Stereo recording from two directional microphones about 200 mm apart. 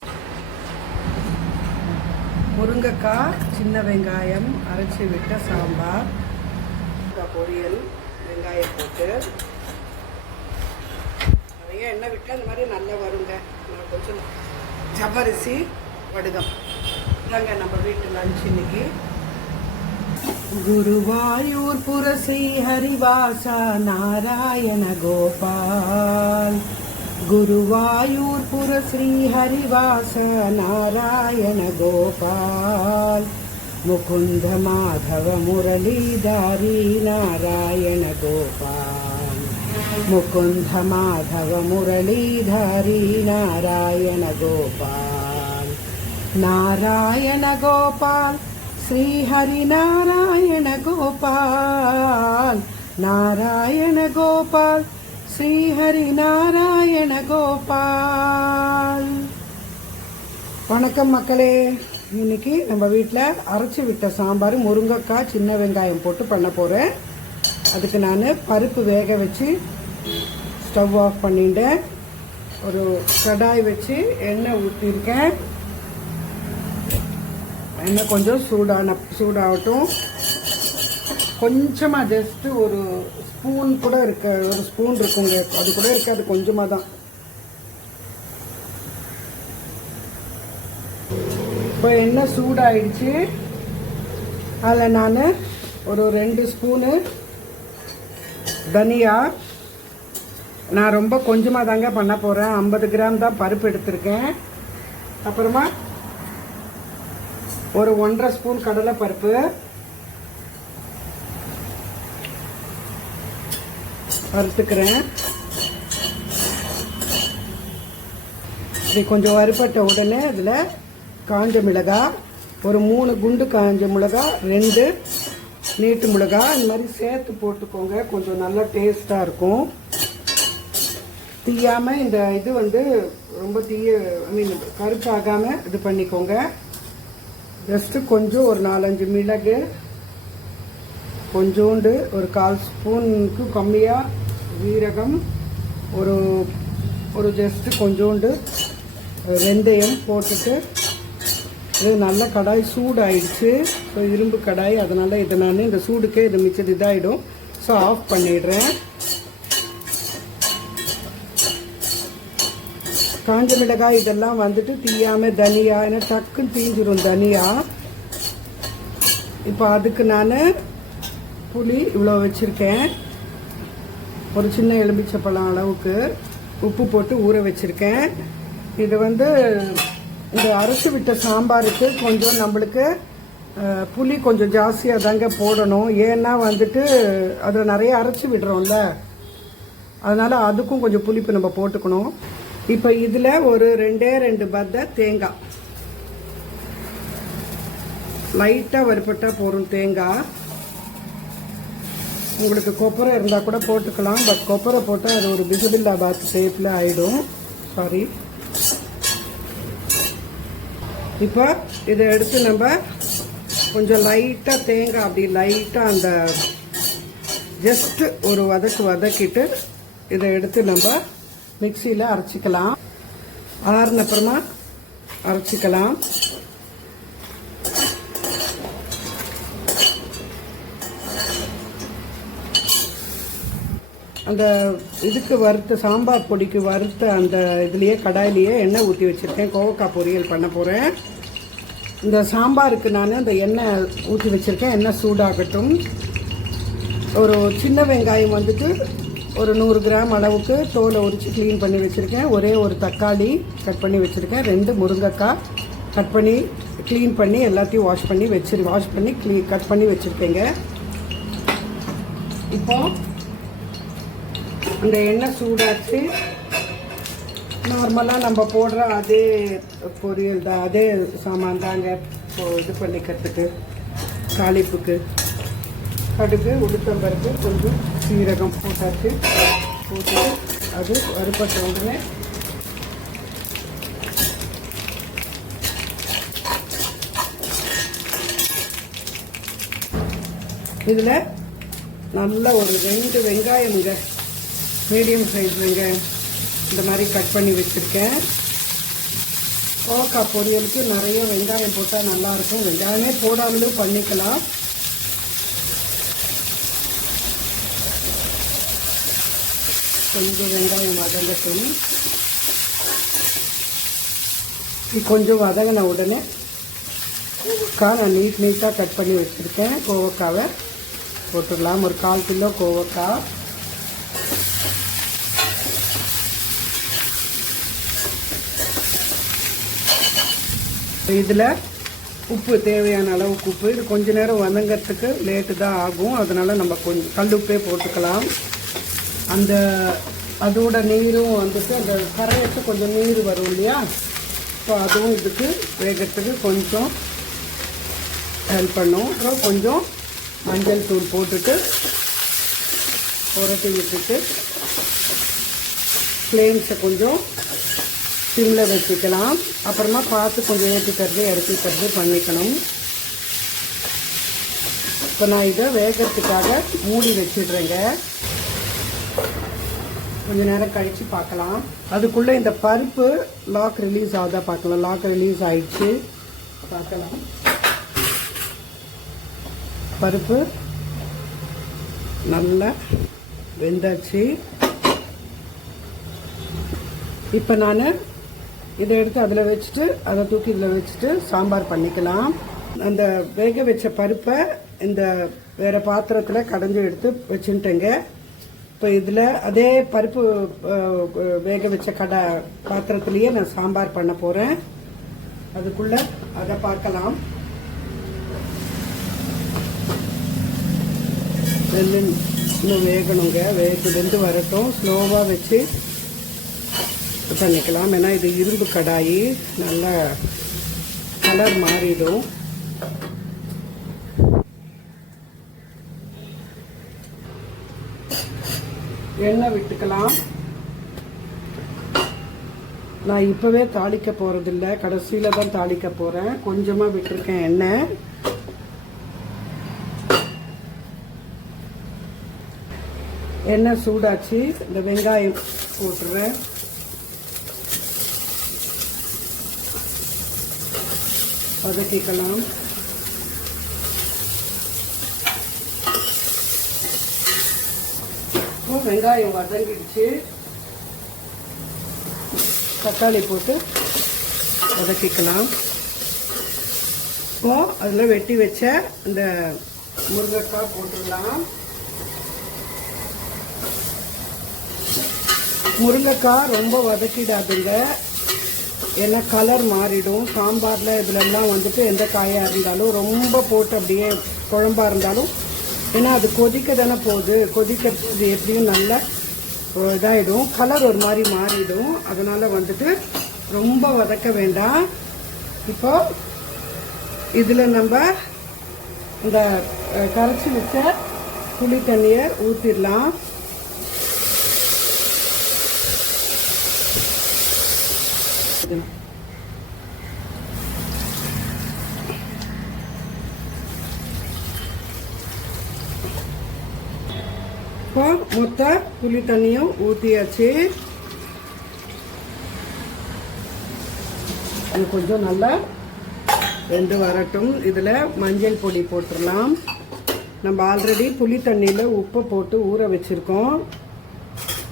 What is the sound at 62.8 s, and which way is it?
Speech, 30° left (ahead or behind).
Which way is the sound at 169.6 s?
35° left (ahead or behind).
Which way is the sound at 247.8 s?
25° left (ahead or behind).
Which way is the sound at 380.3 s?
25° left (ahead or behind).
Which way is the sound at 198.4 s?
60° left (ahead or behind).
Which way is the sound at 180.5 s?
20° left (ahead or behind).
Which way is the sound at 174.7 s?
20° left (ahead or behind).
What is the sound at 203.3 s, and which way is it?
Speech, 15° left (ahead or behind).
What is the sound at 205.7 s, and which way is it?
Speech, 25° left (ahead or behind).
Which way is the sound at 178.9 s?
10° left (ahead or behind).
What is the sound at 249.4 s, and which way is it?
Speech, 20° left (ahead or behind).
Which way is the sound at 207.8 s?
30° left (ahead or behind).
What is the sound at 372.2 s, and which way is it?
Speech, 10° left (ahead or behind).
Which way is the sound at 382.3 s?
40° left (ahead or behind).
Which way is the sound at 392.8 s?
30° left (ahead or behind).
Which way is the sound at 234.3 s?
25° left (ahead or behind).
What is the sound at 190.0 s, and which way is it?
Speech, 15° left (ahead or behind).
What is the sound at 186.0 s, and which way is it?
Speech, 15° left (ahead or behind).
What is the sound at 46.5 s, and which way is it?
Speech, 25° left (ahead or behind).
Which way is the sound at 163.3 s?
25° left (ahead or behind).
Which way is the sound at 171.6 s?
25° left (ahead or behind).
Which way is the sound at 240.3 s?
45° left (ahead or behind).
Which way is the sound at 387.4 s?
25° left (ahead or behind).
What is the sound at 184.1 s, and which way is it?
Speech, 10° left (ahead or behind).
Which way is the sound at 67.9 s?
30° left (ahead or behind).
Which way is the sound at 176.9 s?
45° left (ahead or behind).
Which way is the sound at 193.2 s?
35° left (ahead or behind).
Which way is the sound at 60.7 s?
25° left (ahead or behind).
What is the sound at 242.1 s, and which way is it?
Speech, 25° left (ahead or behind).